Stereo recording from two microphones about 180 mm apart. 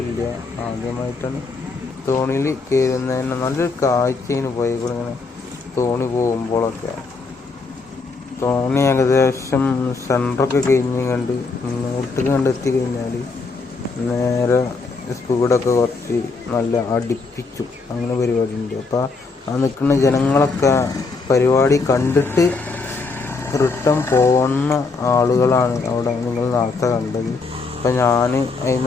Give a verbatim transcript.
ഇല്ല, ആദ്യമായിട്ടാണ് തോണിയിൽ കയറുന്നതന്നെ. നല്ലൊരു കാഴ്ചയാണ് പോയിക്കൂടെ ഇങ്ങനെ തോണി പോകുമ്പോഴൊക്കെ. തോണി ഏകദേശം സെൻറ്ററൊക്കെ കഴിഞ്ഞ് കണ്ട് മുന്നോട്ട് കണ്ടെത്തി കഴിഞ്ഞാൽ നേരെ സ്പീഡൊക്കെ കുറച്ച് നല്ല അടുപ്പിച്ചു അങ്ങനെ പരിപാടി ഉണ്ട്. അപ്പോൾ ആ നിൽക്കുന്ന ജനങ്ങളൊക്കെ പരിപാടി കണ്ടിട്ട് റിട്ടേൺ പോകുന്ന ആളുകളാണ് അവിടെ നിങ്ങൾ നേരത്തെ കണ്ടത്. അപ്പം ഞാൻ അതിന്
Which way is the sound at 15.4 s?
15° left (ahead or behind).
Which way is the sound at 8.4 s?
15° left (ahead or behind).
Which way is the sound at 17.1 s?
15° left (ahead or behind).